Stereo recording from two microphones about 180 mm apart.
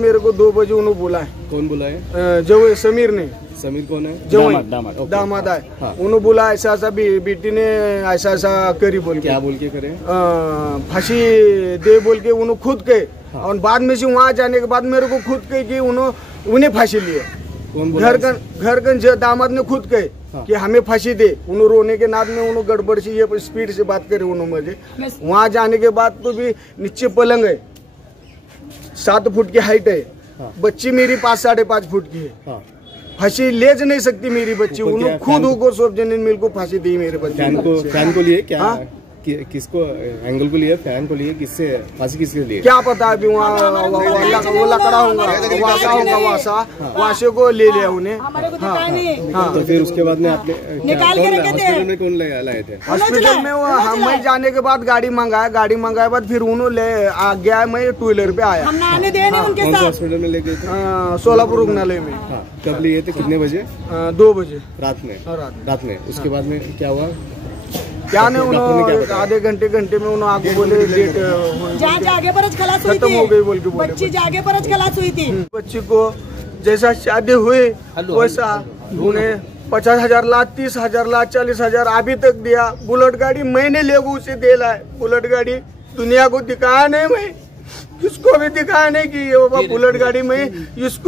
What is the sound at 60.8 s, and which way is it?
Speech, 5° left (ahead or behind).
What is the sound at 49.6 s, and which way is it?
Speech, 50° right (ahead or behind).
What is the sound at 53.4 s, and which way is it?
Speech, centre (ahead or behind).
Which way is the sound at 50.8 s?
35° left (ahead or behind).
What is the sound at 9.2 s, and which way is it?
A man's voice, 55° right (ahead or behind).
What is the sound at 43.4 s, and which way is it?
Speech, 40° left (ahead or behind).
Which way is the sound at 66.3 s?
60° right (ahead or behind).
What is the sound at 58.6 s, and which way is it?
Speech, 40° left (ahead or behind).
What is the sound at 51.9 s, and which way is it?
Speech, 60° right (ahead or behind).